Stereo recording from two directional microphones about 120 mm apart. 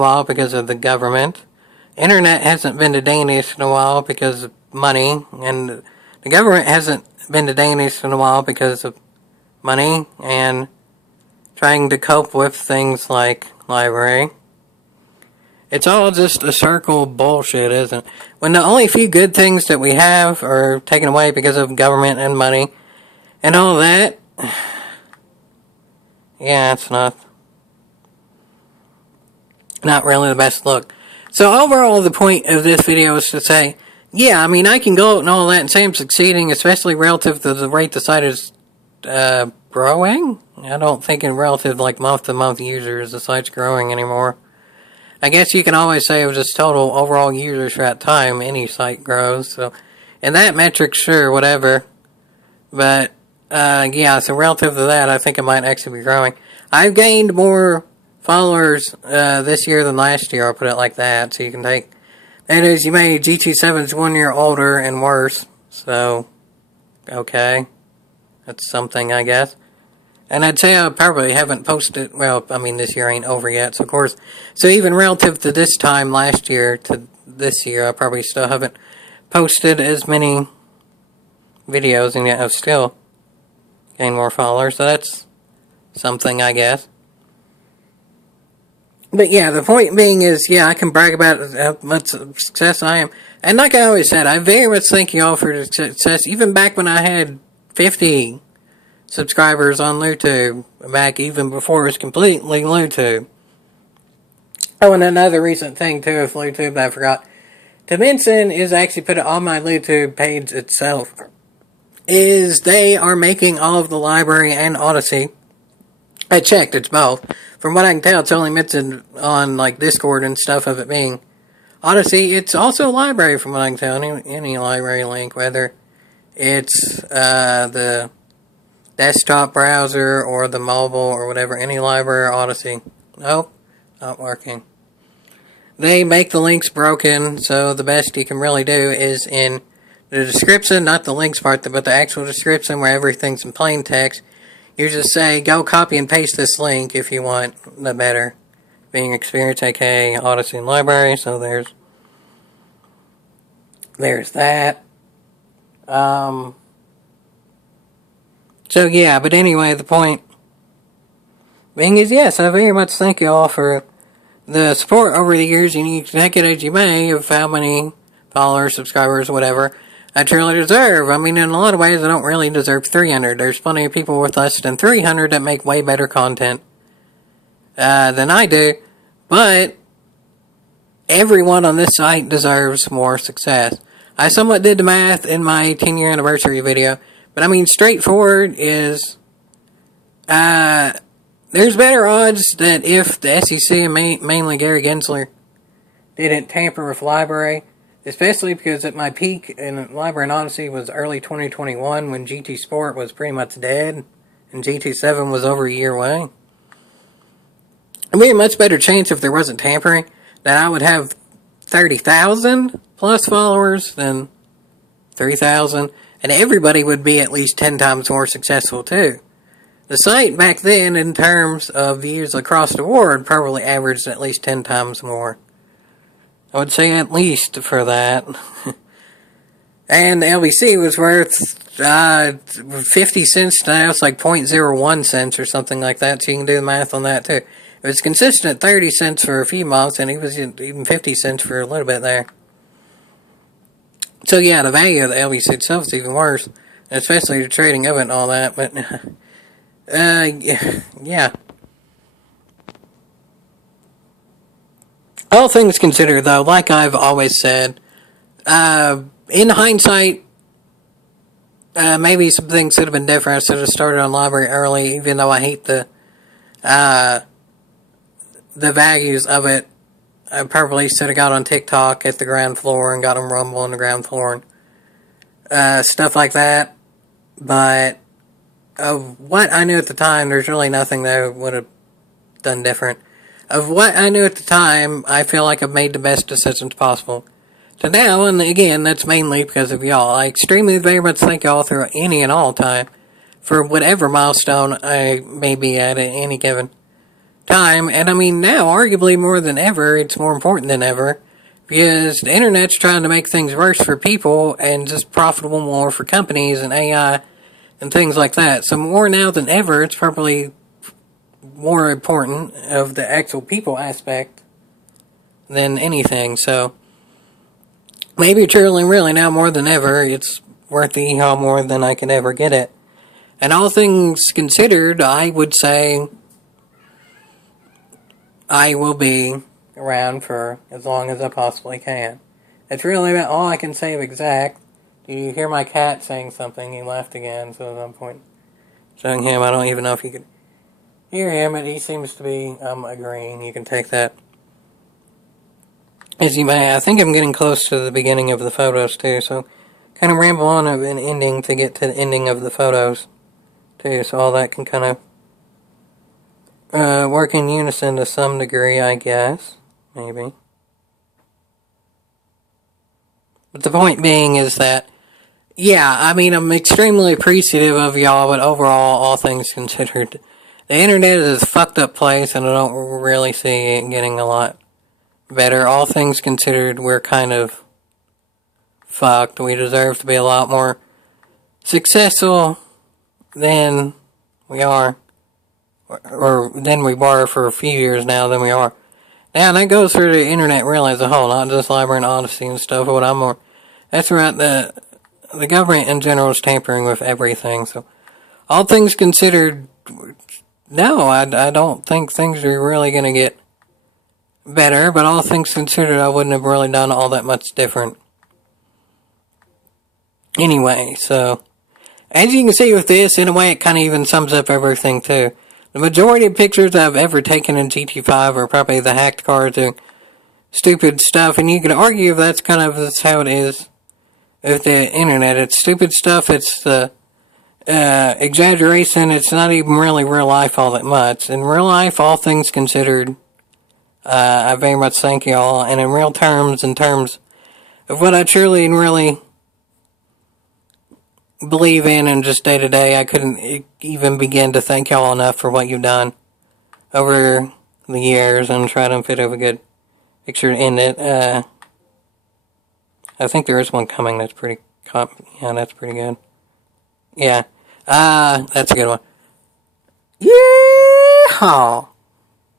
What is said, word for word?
while because of the government. Internet hasn't been to Danish in a while because of money, and the government hasn't been to Danish in a while because of money and trying to cope with things like library. It's all just a circle of bullshit, isn't it? When the only few good things that we have are taken away because of government and money and all that. Yeah, it's not not really the best look. So overall, the point of this video is to say, yeah, I mean, I can go out and all that and say I'm succeeding, especially relative to the rate the site is uh, growing. I don't think in relative, like, month-to-month users, the site's growing anymore. I guess you can always say it was just total overall users for that time, any site grows, so, and that metric, sure, whatever, but, uh, yeah, so relative to that, I think it might actually be growing. I've gained more followers, uh, this year than last year, I'll put it like that, so you can take, that is, you made G T seven's one year older and worse, so, okay, that's something, I guess. And I'd say I probably haven't posted, well, I mean, this year ain't over yet, so of course, so even relative to this time last year to this year, I probably still haven't posted as many videos, and yet I've still gained more followers, so that's something, I guess. But yeah, the point being is, yeah, I can brag about how much success I am. And like I always said, I very much thank you all for the success, even back when I had fifty subscribers on YouTube, back even before it was completely YouTube. Oh, and another recent thing too with YouTube that I forgot to mention is I actually put it on my YouTube page itself, is they are making all of the library and Odyssey. I checked, it's both. From what I can tell, it's only mentioned on like Discord and stuff of it being Odyssey. It's also a library from what I can tell, any, any library link, whether it's uh, the desktop browser or the mobile or whatever, any library or Odyssey. Nope, not working. They make the links broken, so the best you can really do is in the description, not the links part, but the actual description where everything's in plain text. You just say, go copy and paste this link if you want the better being experience, aka Odyssey and library, so there's there's that. Um... So yeah, but anyway, the point being is, yes, I very much thank you all for the support over the years, and you can take it as you may of how many followers, subscribers, whatever I truly deserve. I mean, in a lot of ways, I don't really deserve three hundred. There's plenty of people with less than three hundred that make way better content uh, than I do, but everyone on this site deserves more success. I somewhat did the math in my ten year anniversary video. But I mean, straightforward is, uh, there's better odds that if the S E C and ma mainly Gary Gensler didn't tamper with library, especially because at my peak in library and Odyssey was early twenty twenty-one when G T Sport was pretty much dead and G T seven was over a year away. It'd be a much better chance if there wasn't tampering that I would have thirty thousand plus followers than three thousand. And everybody would be at least ten times more successful too. The site back then, in terms of views across the board, probably averaged at least ten times more. I would say at least for that. And the L B C was worth uh, fifty cents now. It's like zero point zero one cents or something like that. So you can do the math on that too. It was consistent at thirty cents for a few months, and it was even fifty cents for a little bit there. So yeah, the value of the L V C itself is even worse, especially the trading of it and all that, but, uh, yeah. All things considered, though, like I've always said, uh, in hindsight, uh, maybe some things should have been different. I should have started on library early, even though I hate the, uh, the values of it. I probably should have got on TikTok at the ground floor and got them Rumble on the ground floor and uh, stuff like that. But of what I knew at the time, there's really nothing that I would have done different. Of what I knew at the time, I feel like I've made the best decisions possible. So now, and again, that's mainly because of y'all. I extremely very much thank y'all through any and all time for whatever milestone I may be at at any given time. And I mean, now, arguably more than ever, it's more important than ever, because the internet's trying to make things worse for people and just profitable more for companies and A I and things like that. So more now than ever, it's probably more important of the actual people aspect than anything. So maybe truly really now more than ever, it's worth the e-haul more than I could ever get it. And all things considered, I would say I will be around for as long as I possibly can. That's really about all I can say of exact. Do you hear my cat saying something? He left again, so at some point showing him, I don't even know if you could hear him, but he seems to be um, agreeing. You can take that as you may. I think I'm getting close to the beginning of the photos, too, so kind of ramble on of an ending to get to the ending of the photos, too, so all that can kind of uh, work in unison to some degree, I guess. Maybe. But the point being is that, yeah, I mean, I'm extremely appreciative of y'all, but overall, all things considered, the internet is a fucked up place, and I don't really see it getting a lot better. All things considered, we're kind of fucked. We deserve to be a lot more successful than we are, or, or than we were for a few years now than we are. Now, that goes through the internet really as a whole, not just Library and Odyssey and stuff. What I'm more, that's right, the, the government in general is tampering with everything, so all things considered, no, I, I don't think things are really going to get better, but all things considered, I wouldn't have really done all that much different. Anyway, so, as you can see with this, in a way, it kind of even sums up everything, too. The majority of pictures I've ever taken in G T five are probably the hacked cards doing stupid stuff, and you could argue if that's kind of that's how it is with the internet. It's stupid stuff, it's the Uh, exaggeration, it's not even really real life all that much. In real life, all things considered, uh, I very much thank y'all, and in real terms, in terms of what I truly and really believe in and just day to day, I couldn't even begin to thank y'all enough for what you've done over the years, and try to fit over a good picture to end it. Uh, I think there is one coming that's pretty, yeah, that's pretty good. Yeah. Ah, uh, that's a good one. Yeah!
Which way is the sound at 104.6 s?
20° right (ahead or behind).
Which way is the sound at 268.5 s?
35° right (ahead or behind).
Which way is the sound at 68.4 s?
30° right (ahead or behind).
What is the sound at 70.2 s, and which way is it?
Speech, 45° right (ahead or behind).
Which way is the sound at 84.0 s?
40° right (ahead or behind).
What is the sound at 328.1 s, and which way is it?
Speech, 50° right (ahead or behind).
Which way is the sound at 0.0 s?
45° right (ahead or behind).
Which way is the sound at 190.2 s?
40° right (ahead or behind).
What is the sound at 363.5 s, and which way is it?
Speech, 45° right (ahead or behind).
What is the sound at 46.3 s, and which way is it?
Speech, 40° right (ahead or behind).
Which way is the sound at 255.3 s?
45° right (ahead or behind).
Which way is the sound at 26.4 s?
45° right (ahead or behind).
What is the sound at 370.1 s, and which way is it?
Speech, 55° right (ahead or behind).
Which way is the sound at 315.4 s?
55° right (ahead or behind).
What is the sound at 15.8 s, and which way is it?
Speech, 65° right (ahead or behind).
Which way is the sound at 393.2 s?
45° right (ahead or behind).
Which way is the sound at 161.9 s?
40° right (ahead or behind).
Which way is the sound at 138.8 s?
35° right (ahead or behind).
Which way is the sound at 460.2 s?
35° right (ahead or behind).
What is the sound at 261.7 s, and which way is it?
Speech, 40° right (ahead or behind).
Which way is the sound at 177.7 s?
40° right (ahead or behind).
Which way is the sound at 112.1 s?
40° right (ahead or behind).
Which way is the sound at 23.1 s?
40° right (ahead or behind).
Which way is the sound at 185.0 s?
45° right (ahead or behind).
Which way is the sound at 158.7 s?
45° right (ahead or behind).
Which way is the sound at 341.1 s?
25° right (ahead or behind).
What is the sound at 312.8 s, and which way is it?
Speech, 20° right (ahead or behind).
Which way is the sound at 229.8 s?
25° right (ahead or behind).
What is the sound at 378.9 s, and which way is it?
Speech, 50° right (ahead or behind).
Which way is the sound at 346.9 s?
50° right (ahead or behind).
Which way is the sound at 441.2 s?
45° right (ahead or behind).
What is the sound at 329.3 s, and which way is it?
Speech, 20° right (ahead or behind).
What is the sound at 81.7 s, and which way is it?
Speech, 40° right (ahead or behind).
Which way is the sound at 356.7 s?
40° right (ahead or behind).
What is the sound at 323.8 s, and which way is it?
Speech, 50° right (ahead or behind).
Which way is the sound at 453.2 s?
50° right (ahead or behind).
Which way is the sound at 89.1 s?
20° right (ahead or behind).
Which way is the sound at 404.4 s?
45° right (ahead or behind).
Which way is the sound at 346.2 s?
45° right (ahead or behind).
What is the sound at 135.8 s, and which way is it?
Speech, 50° right (ahead or behind).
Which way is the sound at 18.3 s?
35° right (ahead or behind).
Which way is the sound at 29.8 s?
50° right (ahead or behind).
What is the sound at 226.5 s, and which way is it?
Speech, 50° right (ahead or behind).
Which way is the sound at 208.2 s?
40° right (ahead or behind).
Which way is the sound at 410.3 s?
55° right (ahead or behind).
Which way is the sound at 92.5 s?
30° right (ahead or behind).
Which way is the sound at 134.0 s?
50° right (ahead or behind).